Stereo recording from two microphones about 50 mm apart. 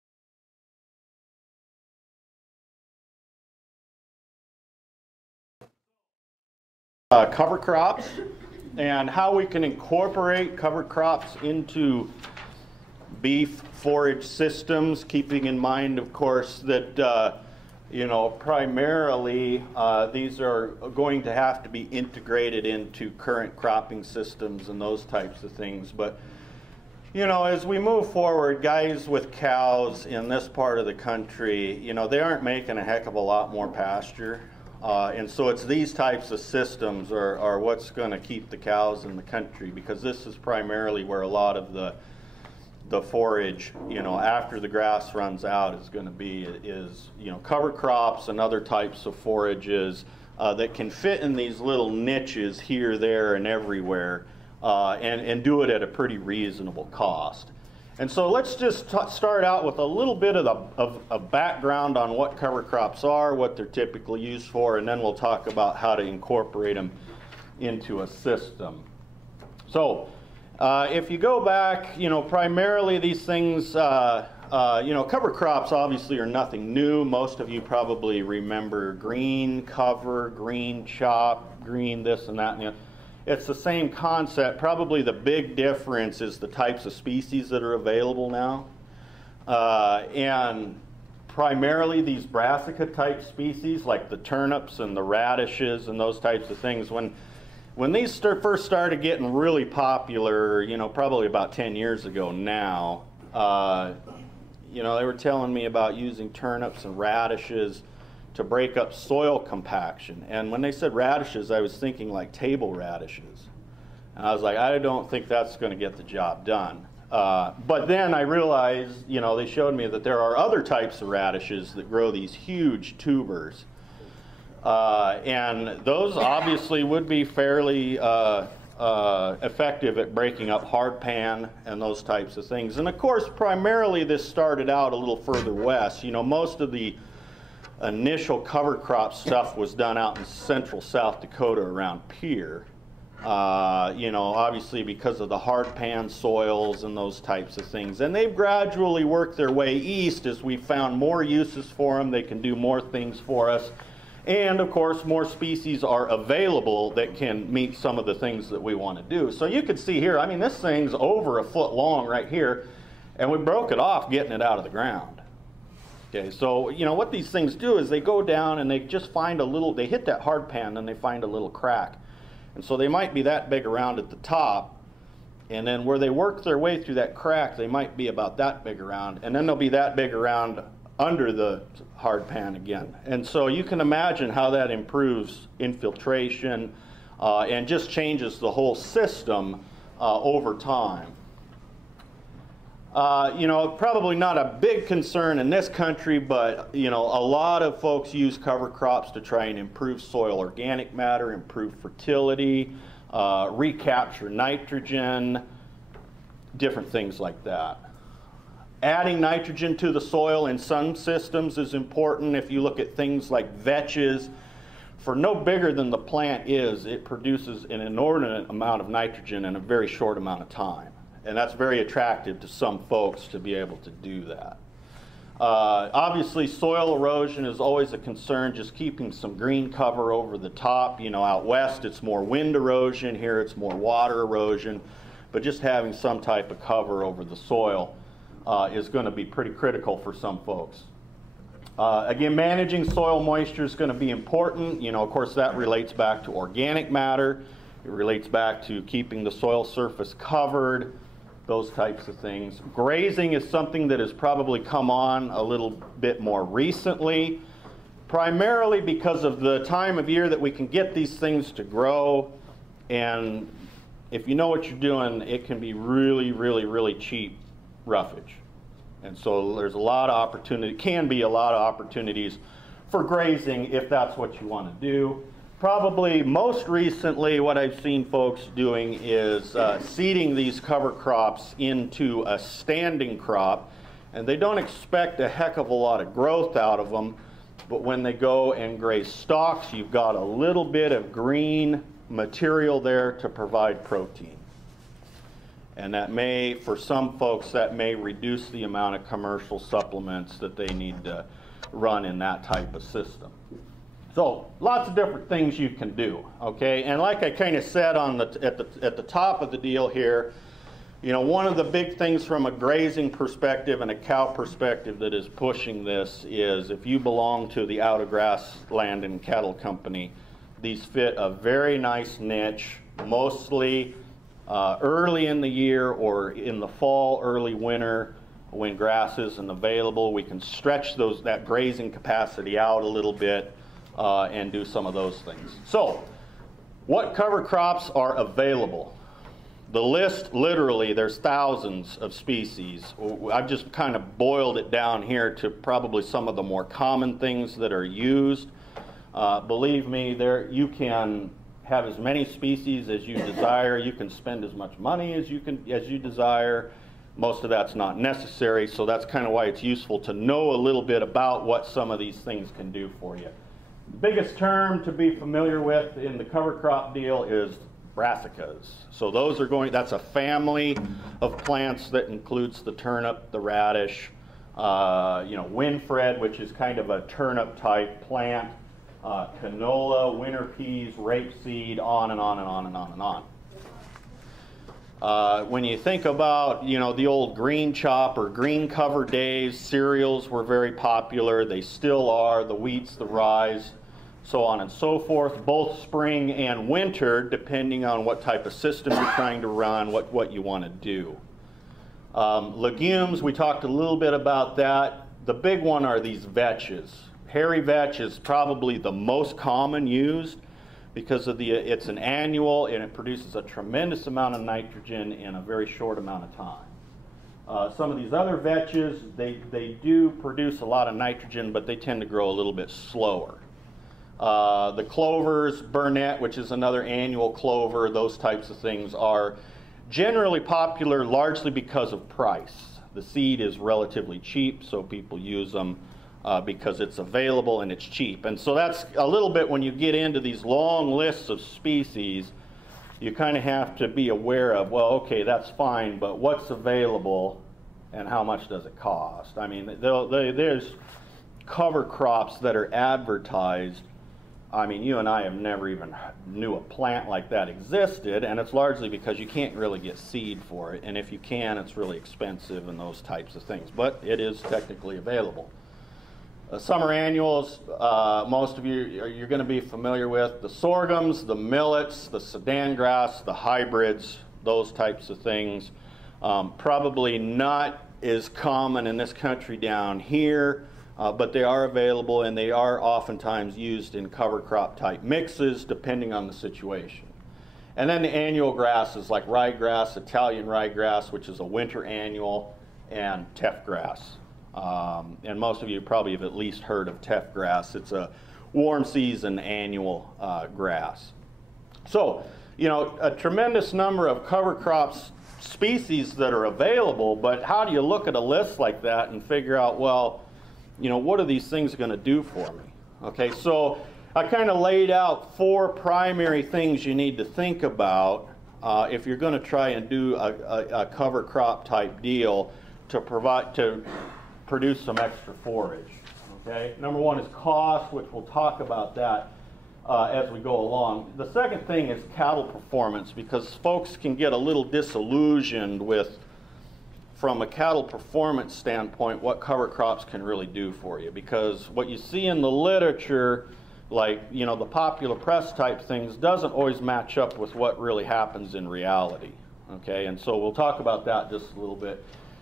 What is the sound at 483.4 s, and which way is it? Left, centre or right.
A man's voice, centre.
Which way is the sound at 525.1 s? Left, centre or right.
Left.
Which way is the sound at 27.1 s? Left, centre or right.
Centre.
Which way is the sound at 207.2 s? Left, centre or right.
Centre.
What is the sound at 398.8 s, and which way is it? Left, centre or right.
Speech, centre.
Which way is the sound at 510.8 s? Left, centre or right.
Centre.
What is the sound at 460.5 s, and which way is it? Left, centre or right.
Speech, centre.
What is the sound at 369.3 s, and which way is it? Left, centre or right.
Speech, centre.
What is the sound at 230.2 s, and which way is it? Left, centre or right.
Speech, centre.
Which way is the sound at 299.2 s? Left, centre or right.
Centre.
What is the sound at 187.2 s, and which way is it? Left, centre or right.
Speech, centre.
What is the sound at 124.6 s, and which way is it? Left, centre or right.
A man's voice, centre.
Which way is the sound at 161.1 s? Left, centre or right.
Centre.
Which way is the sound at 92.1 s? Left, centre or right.
Left.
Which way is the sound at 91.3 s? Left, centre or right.
Left.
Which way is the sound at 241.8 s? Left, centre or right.
Left.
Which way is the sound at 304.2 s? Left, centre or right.
Left.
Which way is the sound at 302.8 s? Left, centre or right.
Left.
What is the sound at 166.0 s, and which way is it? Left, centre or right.
Speech, centre.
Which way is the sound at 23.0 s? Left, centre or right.
Centre.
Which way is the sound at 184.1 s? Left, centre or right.
Centre.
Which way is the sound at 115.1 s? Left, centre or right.
Centre.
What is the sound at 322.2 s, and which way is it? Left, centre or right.
Speech, left.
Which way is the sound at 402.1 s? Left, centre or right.
Centre.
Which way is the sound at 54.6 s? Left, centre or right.
Centre.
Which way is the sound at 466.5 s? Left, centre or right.
Centre.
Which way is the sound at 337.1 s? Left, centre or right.
Centre.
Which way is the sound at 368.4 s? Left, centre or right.
Left.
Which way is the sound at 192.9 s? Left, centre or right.
Left.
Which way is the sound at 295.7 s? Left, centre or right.
Centre.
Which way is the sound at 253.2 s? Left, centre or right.
Centre.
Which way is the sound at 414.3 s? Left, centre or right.
Left.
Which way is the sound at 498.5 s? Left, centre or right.
Centre.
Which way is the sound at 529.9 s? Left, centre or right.
Left.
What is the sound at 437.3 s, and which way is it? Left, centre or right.
A man's voice, centre.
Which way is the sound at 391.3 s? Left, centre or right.
Centre.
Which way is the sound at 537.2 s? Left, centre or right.
Centre.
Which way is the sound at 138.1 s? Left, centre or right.
Centre.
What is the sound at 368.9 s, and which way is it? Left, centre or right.
Speech, left.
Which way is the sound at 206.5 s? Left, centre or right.
Centre.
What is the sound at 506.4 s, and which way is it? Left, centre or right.
Speech, left.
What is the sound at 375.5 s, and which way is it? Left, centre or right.
Speech, left.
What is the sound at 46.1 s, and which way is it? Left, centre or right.
Speech, left.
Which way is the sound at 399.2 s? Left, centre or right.
Centre.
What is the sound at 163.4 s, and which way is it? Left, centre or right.
Speech, centre.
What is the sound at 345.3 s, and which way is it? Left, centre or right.
Speech, centre.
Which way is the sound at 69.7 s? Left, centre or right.
Left.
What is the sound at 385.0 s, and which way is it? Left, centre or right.
Speech, centre.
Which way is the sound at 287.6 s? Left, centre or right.
Left.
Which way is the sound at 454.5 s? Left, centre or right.
Left.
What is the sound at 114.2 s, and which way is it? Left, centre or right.
Speech, centre.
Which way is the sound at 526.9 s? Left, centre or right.
Left.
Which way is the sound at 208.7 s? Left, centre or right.
Centre.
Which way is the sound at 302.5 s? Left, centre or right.
Centre.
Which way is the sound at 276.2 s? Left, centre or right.
Left.